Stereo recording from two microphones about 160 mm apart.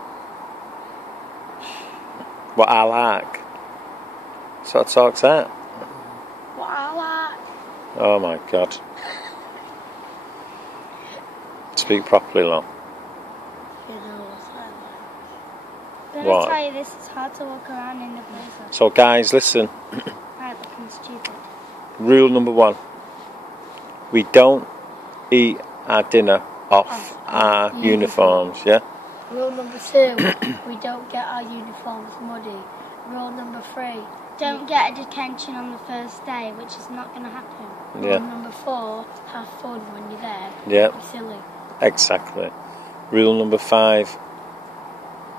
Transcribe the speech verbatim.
What I like. What sort of talk's that? What I like. Oh my God. Speak properly, Lo. You know what I like. Let what? me tell you this, it's hard to walk around in the place. So guys, listen. Right, looking stupid. Rule number one. We don't eat our dinner off oh, our uniforms, uniforms, yeah? Rule number two, we don't get our uniforms muddy. Rule number three, don't get a detention on the first day, which is not going to happen. Yeah. Rule number four, have fun when you're there. Yeah. Be silly. Exactly. Rule number five,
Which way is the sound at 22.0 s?
15° right (ahead or behind).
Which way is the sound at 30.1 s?
15° right (ahead or behind).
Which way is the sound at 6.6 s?
20° left (ahead or behind).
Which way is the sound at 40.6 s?
20° right (ahead or behind).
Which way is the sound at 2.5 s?
15° right (ahead or behind).